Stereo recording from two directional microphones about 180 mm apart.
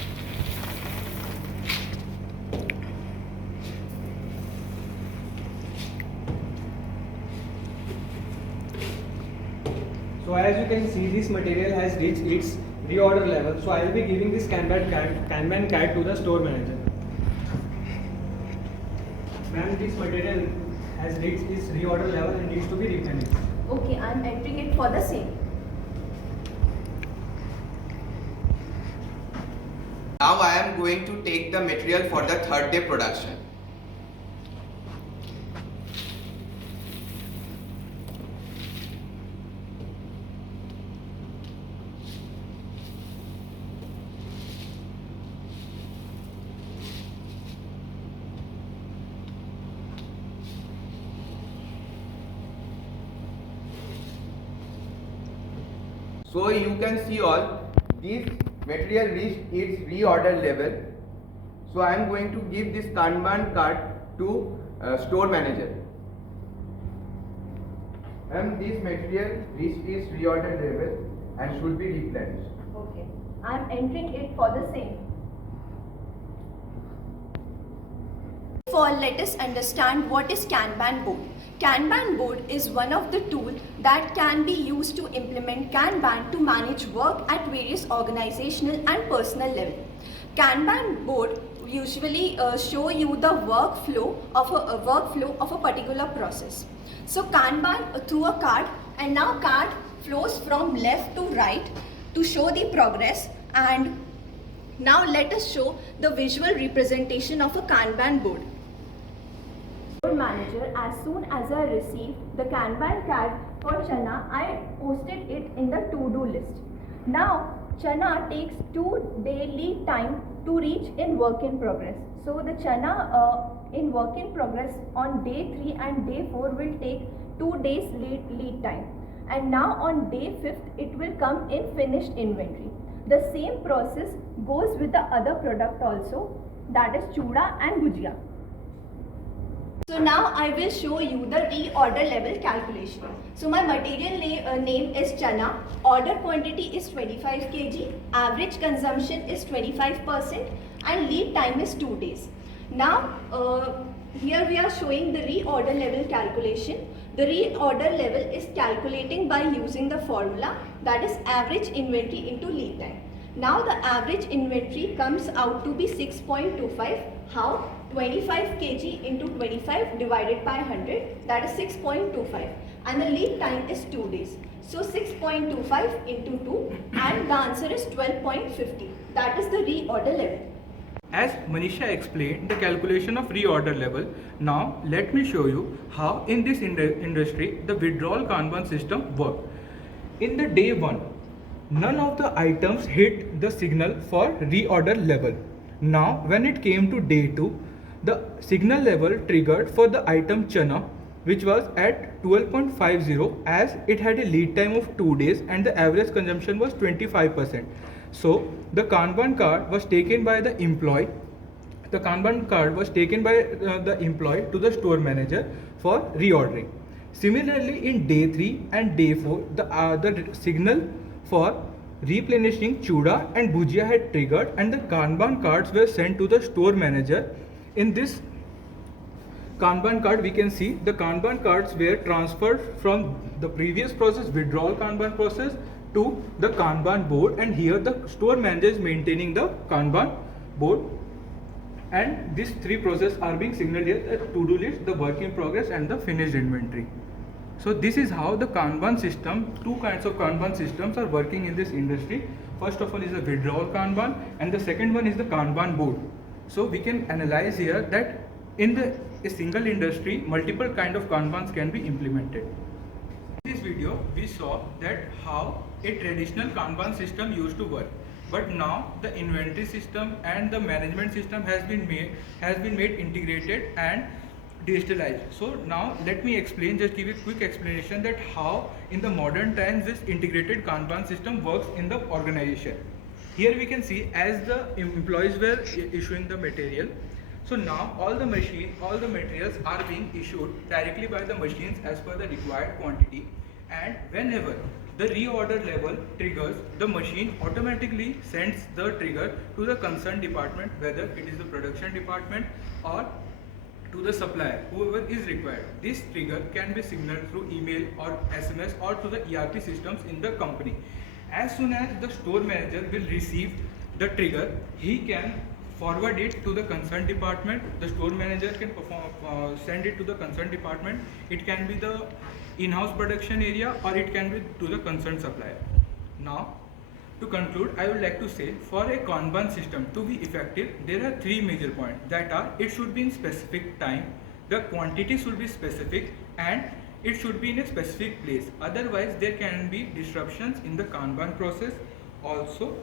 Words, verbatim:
So as you can see, this material has reached its reorder level. So I will be giving this Kanban card, Kanban card to the store manager. Ma'am, this material has reached its reorder level and needs to be replenished. Okay, I am entering it for the same. Now I am going to take the material for the third day production. So you can see all this material reached its reorder level. So I am going to give this Kanban card to uh, store manager. And this material reached its reorder level and should be replenished. Okay, I am entering it for the same. For let us understand what is Kanban board. Kanban board is one of the tools that can be used to implement Kanban to manage work at various organizational and personal level. Kanban board usually uh, show you the workflow of a, a workflow of a particular process. So Kanban uh, through a card, and now card flows from left to right to show the progress. And now let us show the visual representation of a Kanban board. Manager, as soon as I received the Kanban card for Chana, I posted it in the to-do list. Now Chana takes two daily time to reach in work in progress. So the Chana uh, in work in progress on day three and day four will take two days lead, lead time. And now on day fifth it will come in finished inventory. The same process goes with the other product also, that is Chuda and Gujia. So now I will show you the reorder level calculation. So my material na uh, name is Chana, order quantity is twenty-five kilograms, average consumption is twenty-five percent and lead time is two days. Now uh, here we are showing the reorder level calculation. The reorder level is calculating by using the formula, that is average inventory into lead time. Now the average inventory comes out to be six point two five. How? twenty-five kilograms into twenty-five divided by one hundred, that is six point two five, and the lead time is two days. So six point two five into two, and the answer is twelve point five zero. That is the reorder level. As Manisha explained the calculation of reorder level, now let me show you how in this industry the withdrawal Kanban system works. In the day one, none of the items hit the signal for reorder level. Now when it came to day two, the signal level triggered for the item Chana, which was at twelve point five zero, as it had a lead time of two days and the average consumption was twenty-five percent. So the Kanban card was taken by the employee. The Kanban card was taken by uh, the employee to the store manager for reordering. Similarly, in day three and day four, the uh, the signal for replenishing Chuda and Bhujia had triggered, and the Kanban cards were sent to the store manager. In this Kanban card, we can see the Kanban cards were transferred from the previous process, withdrawal Kanban process, to the Kanban board, and here the store manager is maintaining the Kanban board, and these three processes are being signaled here: the to-do list, the work in progress, and the finished inventory. So this is how the Kanban system, two kinds of Kanban systems are working in this industry. First of all is the withdrawal Kanban, and the second one is the Kanban board. So we can analyze here that in the a single industry, multiple kind of Kanbans can be implemented. In this video, we saw that how a traditional Kanban system used to work, but now the inventory system and the management system has been made has been made integrated and digitalized. So now let me explain, just give a quick explanation that how in the modern times this integrated Kanban system works in the organization. Here we can see as the employees were issuing the material. So now all the machine, all the materials are being issued directly by the machines as per the required quantity, and whenever the reorder level triggers, the machine automatically sends the trigger to the concerned department, whether it is the production department or to the supplier, whoever is required. This trigger can be signaled through email or S M S or to the E R P systems in the company. As soon as the store manager will receive the trigger, he can forward it to the concerned department. The store manager can perform, uh, send it to the concerned department. It can be the in-house production area or it can be to the concerned supplier. Now, to conclude, I would like to say, for a Kanban system to be effective, there are three major points, that are, it should be in specific time, the quantity should be specific, and it should be in a specific place. Otherwise, there can be disruptions in the Kanban process. Also,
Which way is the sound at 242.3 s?
10° right (ahead or behind).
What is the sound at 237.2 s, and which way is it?
Speech, 30° right (ahead or behind).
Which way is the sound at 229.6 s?
35° right (ahead or behind).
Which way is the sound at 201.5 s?
40° right (ahead or behind).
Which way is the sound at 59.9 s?
10° left (ahead or behind).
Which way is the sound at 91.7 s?
20° left (ahead or behind).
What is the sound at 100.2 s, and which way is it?
A woman's voice, 35° left (ahead or behind).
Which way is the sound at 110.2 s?
20° left (ahead or behind).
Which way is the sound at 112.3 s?
25° left (ahead or behind).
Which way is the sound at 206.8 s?
35° right (ahead or behind).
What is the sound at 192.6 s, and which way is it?
Speech, 40° right (ahead or behind).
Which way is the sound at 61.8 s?
10° left (ahead or behind).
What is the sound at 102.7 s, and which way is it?
A woman's voice, 55° left (ahead or behind).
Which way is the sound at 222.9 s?
35° right (ahead or behind).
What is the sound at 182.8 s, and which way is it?
A man's voice, 5° right (ahead or behind).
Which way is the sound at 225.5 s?
40° right (ahead or behind).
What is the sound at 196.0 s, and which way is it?
Speech, 40° right (ahead or behind).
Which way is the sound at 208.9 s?
35° right (ahead or behind).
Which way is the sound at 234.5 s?
25° right (ahead or behind).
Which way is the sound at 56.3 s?
15° left (ahead or behind).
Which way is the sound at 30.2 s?
20° left (ahead or behind).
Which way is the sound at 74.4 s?
5° right (ahead or behind).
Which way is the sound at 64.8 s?
15° left (ahead or behind).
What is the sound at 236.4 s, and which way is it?
A man's voice, 20° right (ahead or behind).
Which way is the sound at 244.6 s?
5° right (ahead or behind).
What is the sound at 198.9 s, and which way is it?
Speech, 40° right (ahead or behind).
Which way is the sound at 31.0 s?
20° left (ahead or behind).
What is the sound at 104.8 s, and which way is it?
A woman's voice, 60° left (ahead or behind).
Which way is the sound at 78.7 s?
15° left (ahead or behind).